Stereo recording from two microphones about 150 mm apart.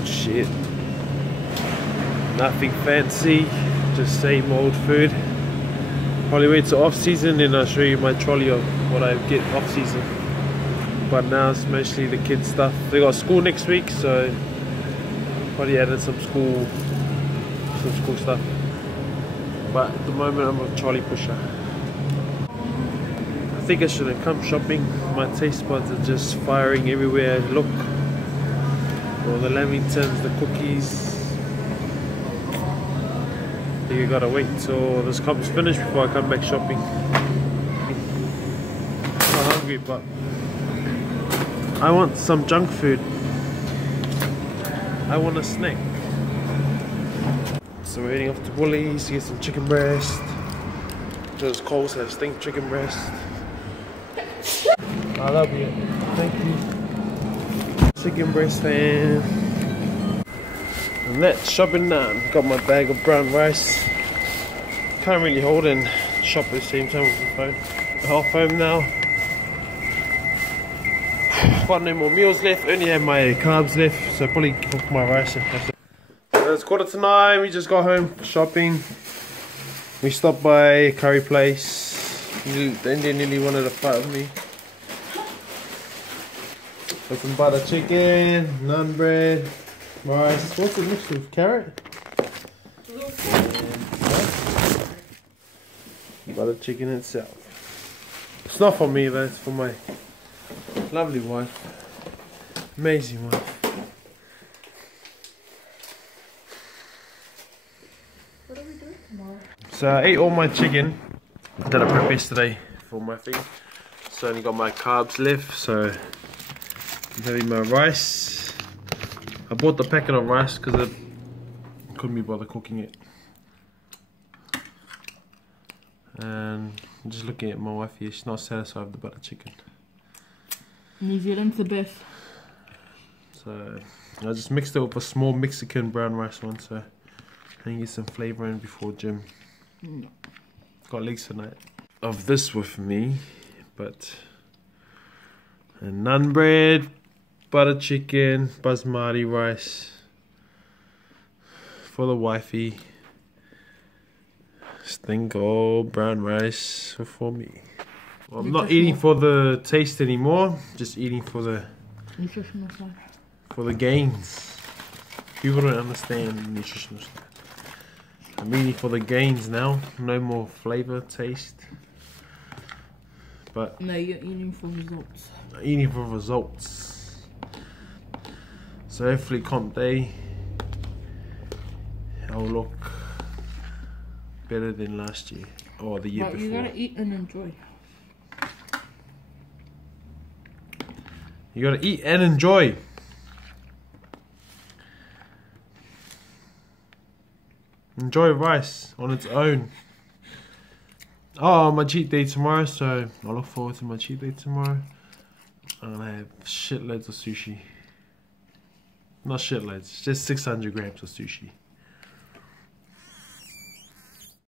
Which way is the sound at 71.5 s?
10° right (ahead or behind).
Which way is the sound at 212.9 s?
15° right (ahead or behind).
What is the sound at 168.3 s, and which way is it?
Speech, centre (ahead or behind).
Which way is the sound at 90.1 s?
55° left (ahead or behind).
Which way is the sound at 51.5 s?
Centre (ahead or behind).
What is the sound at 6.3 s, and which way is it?
Speech, 5° right (ahead or behind).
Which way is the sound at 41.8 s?
5° right (ahead or behind).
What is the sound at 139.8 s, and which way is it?
Speech, 55° left (ahead or behind).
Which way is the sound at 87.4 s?
35° left (ahead or behind).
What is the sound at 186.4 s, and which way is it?
Speech, 90° left.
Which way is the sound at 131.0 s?
55° left (ahead or behind).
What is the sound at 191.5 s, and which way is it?
Speech, 5° right (ahead or behind).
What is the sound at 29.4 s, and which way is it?
Speech, 5° right (ahead or behind).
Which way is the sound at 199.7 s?
90° left.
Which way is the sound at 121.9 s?
10° right (ahead or behind).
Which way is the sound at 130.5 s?
50° left (ahead or behind).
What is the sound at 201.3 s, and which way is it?
Speech, 5° right (ahead or behind).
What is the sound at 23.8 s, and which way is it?
Speech, 5° right (ahead or behind).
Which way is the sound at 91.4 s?
40° left (ahead or behind).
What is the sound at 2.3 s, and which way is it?
Speech, 5° right (ahead or behind).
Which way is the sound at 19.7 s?
Centre (ahead or behind).